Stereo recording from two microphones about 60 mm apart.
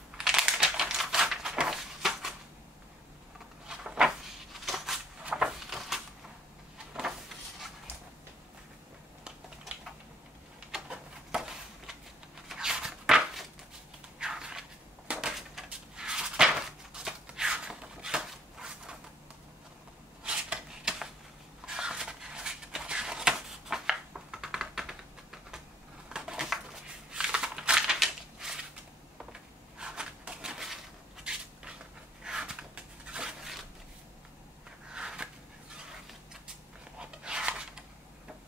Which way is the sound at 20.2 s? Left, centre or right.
Centre.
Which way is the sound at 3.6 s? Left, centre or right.
Centre.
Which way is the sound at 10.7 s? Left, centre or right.
Centre.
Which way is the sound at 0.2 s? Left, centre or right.
Centre.